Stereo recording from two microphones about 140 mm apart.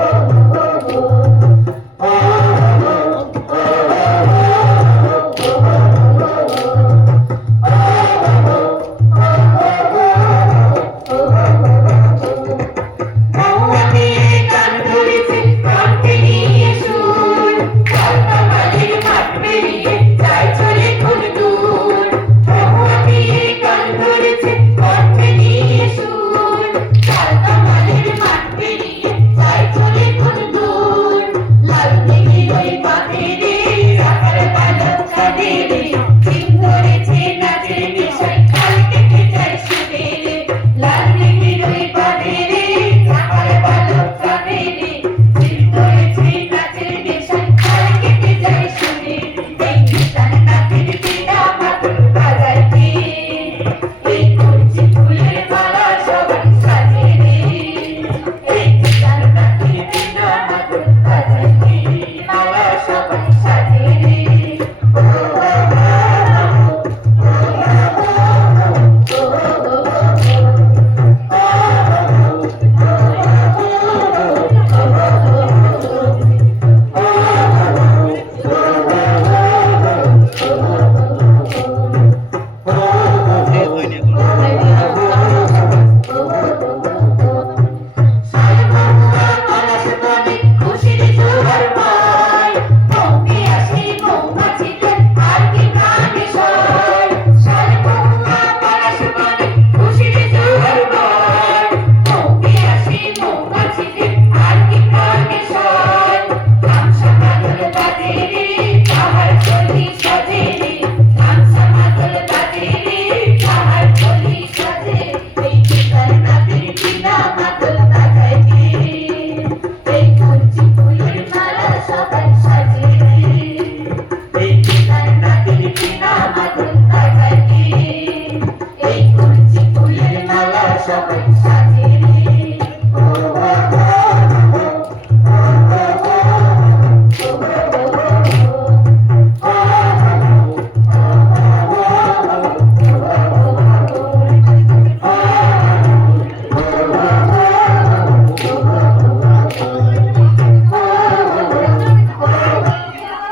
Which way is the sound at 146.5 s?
30° left (ahead or behind).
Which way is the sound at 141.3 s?
25° left (ahead or behind).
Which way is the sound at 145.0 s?
35° left (ahead or behind).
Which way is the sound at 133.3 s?
30° left (ahead or behind).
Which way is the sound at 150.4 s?
30° left (ahead or behind).